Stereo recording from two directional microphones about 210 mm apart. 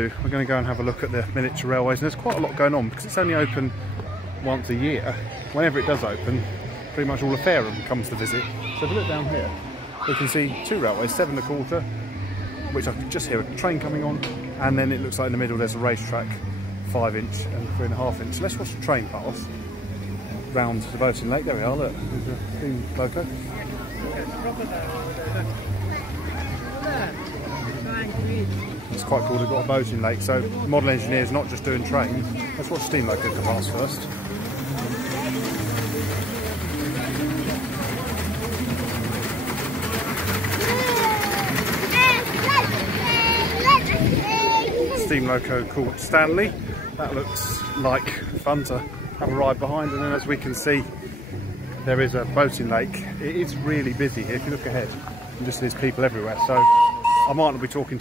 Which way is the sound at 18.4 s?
20° left (ahead or behind).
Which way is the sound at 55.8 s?
10° left (ahead or behind).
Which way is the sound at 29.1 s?
15° left (ahead or behind).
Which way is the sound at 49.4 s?
Centre (ahead or behind).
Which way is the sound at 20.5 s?
20° left (ahead or behind).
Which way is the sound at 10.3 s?
20° left (ahead or behind).